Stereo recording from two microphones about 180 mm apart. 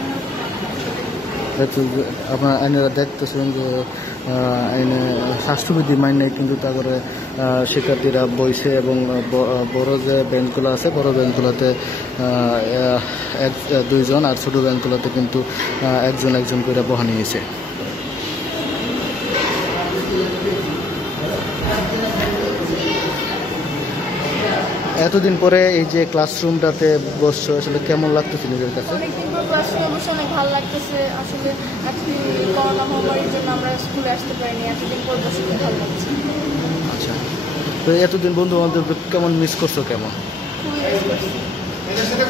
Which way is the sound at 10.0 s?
15° left (ahead or behind).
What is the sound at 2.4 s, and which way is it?
Speech, 20° left (ahead or behind).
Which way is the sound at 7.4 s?
10° left (ahead or behind).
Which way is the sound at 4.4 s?
15° left (ahead or behind).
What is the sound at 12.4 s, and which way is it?
Speech, 10° left (ahead or behind).